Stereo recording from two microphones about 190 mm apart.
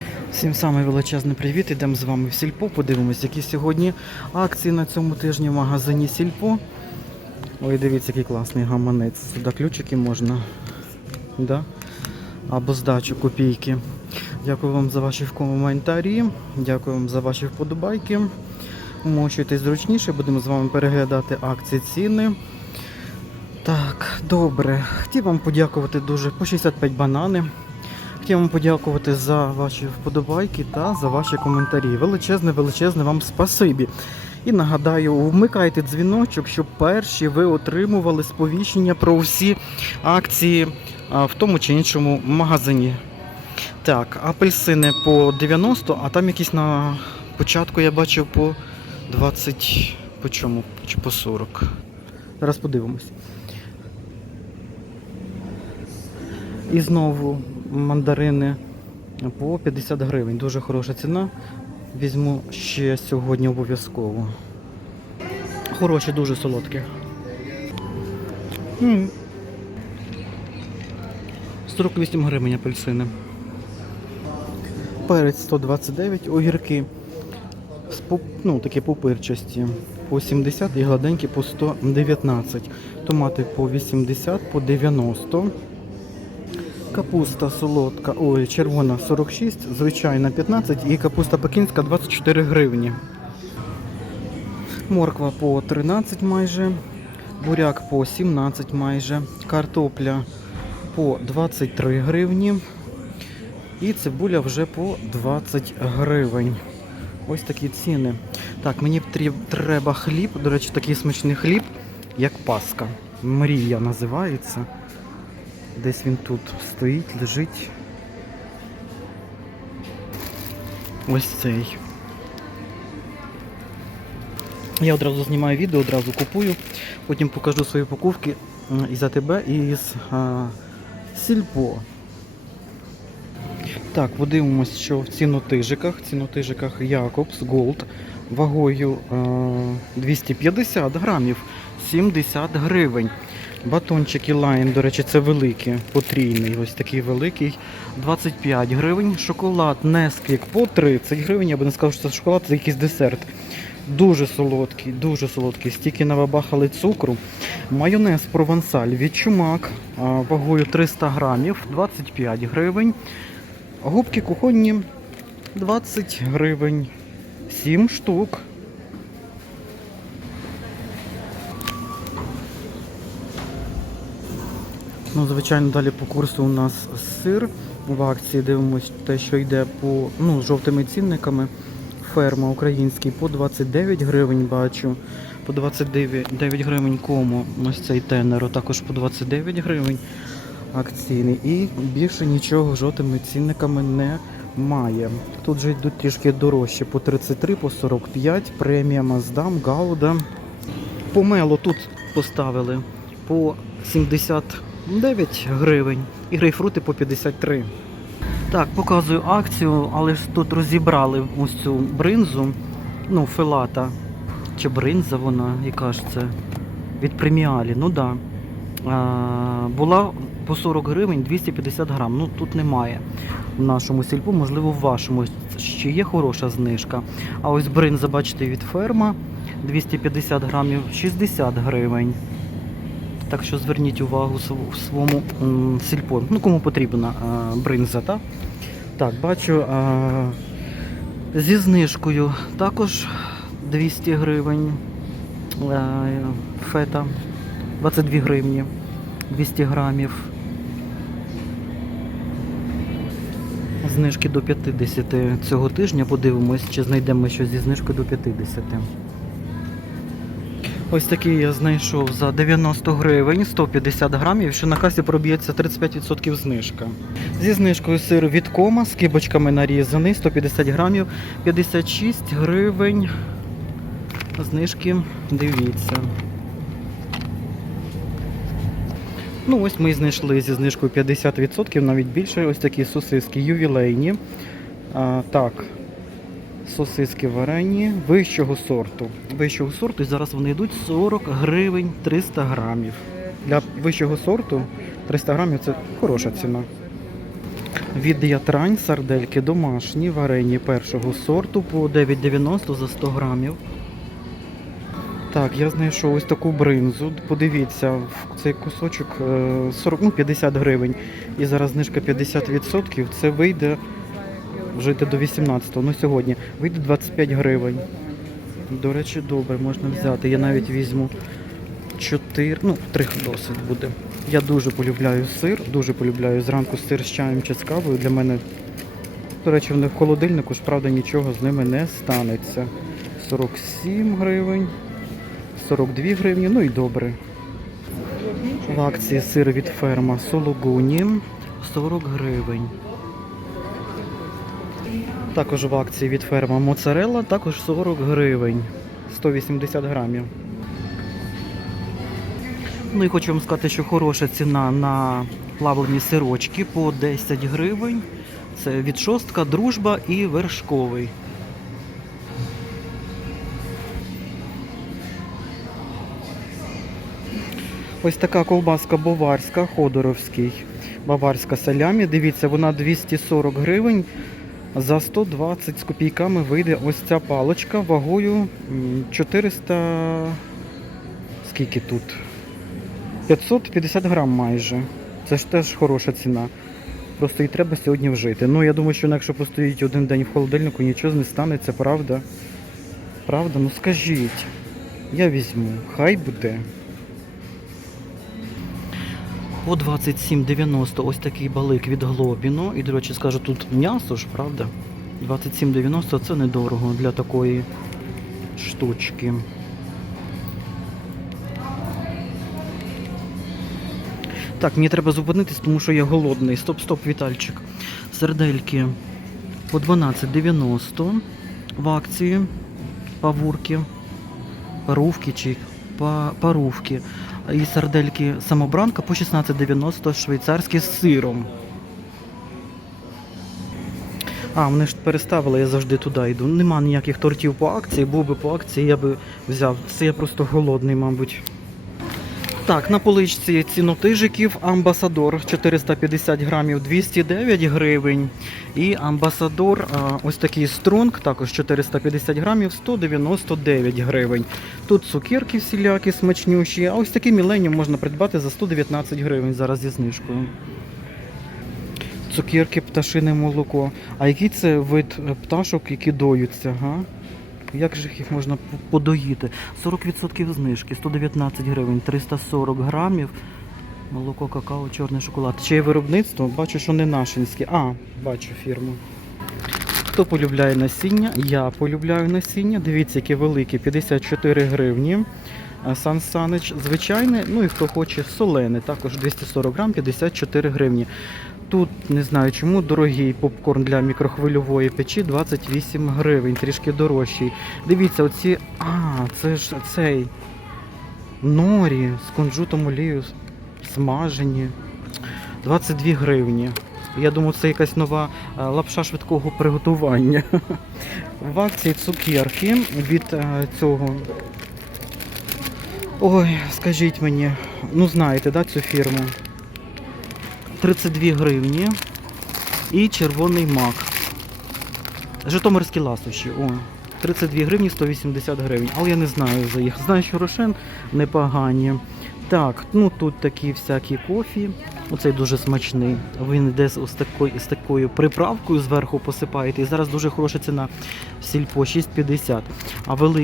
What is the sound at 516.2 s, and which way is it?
Speech, centre (ahead or behind).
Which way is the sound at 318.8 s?
Centre (ahead or behind).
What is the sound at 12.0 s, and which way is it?
Speech, 5° right (ahead or behind).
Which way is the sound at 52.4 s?
5° left (ahead or behind).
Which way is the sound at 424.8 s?
5° left (ahead or behind).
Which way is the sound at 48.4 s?
35° left (ahead or behind).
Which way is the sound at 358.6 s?
5° right (ahead or behind).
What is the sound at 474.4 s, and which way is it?
Speech, 5° right (ahead or behind).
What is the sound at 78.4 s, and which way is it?
Speech, centre (ahead or behind).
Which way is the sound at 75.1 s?
15° left (ahead or behind).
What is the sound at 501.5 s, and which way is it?
Speech, 5° right (ahead or behind).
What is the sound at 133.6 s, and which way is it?
Speech, centre (ahead or behind).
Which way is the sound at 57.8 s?
10° left (ahead or behind).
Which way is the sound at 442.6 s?
Centre (ahead or behind).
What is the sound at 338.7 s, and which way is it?
Speech, 5° right (ahead or behind).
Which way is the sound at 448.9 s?
Centre (ahead or behind).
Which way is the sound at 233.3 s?
5° right (ahead or behind).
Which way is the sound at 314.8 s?
5° right (ahead or behind).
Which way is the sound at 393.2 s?
5° right (ahead or behind).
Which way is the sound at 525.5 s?
5° right (ahead or behind).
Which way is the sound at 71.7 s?
Centre (ahead or behind).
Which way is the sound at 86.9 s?
10° left (ahead or behind).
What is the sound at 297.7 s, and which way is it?
Speech, 5° right (ahead or behind).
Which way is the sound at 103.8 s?
5° left (ahead or behind).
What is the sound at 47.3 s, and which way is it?
Speech, 15° left (ahead or behind).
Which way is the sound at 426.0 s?
Centre (ahead or behind).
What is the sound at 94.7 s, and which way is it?
Speech, 5° left (ahead or behind).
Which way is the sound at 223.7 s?
15° right (ahead or behind).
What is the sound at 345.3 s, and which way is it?
Speech, 5° right (ahead or behind).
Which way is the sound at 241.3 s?
5° right (ahead or behind).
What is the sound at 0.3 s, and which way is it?
Speech, centre (ahead or behind).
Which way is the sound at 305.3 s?
5° right (ahead or behind).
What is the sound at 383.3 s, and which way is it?
Speech, 5° right (ahead or behind).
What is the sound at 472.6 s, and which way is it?
Speech, 5° right (ahead or behind).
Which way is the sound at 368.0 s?
5° right (ahead or behind).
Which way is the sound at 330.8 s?
5° right (ahead or behind).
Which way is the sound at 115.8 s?
15° right (ahead or behind).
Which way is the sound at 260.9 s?
5° left (ahead or behind).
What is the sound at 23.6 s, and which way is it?
Speech, 5° left (ahead or behind).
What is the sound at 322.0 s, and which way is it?
Speech, centre (ahead or behind).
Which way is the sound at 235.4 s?
5° right (ahead or behind).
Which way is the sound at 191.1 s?
15° left (ahead or behind).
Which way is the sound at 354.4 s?
5° right (ahead or behind).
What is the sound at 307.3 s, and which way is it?
Speech, centre (ahead or behind).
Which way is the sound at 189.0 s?
5° right (ahead or behind).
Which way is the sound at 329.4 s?
5° right (ahead or behind).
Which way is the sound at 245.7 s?
Centre (ahead or behind).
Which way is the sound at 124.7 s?
5° left (ahead or behind).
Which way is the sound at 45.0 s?
25° left (ahead or behind).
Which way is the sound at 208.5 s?
5° right (ahead or behind).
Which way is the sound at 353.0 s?
5° right (ahead or behind).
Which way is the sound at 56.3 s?
10° left (ahead or behind).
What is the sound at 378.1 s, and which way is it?
Speech, 5° right (ahead or behind).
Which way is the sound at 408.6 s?
5° right (ahead or behind).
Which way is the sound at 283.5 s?
5° right (ahead or behind).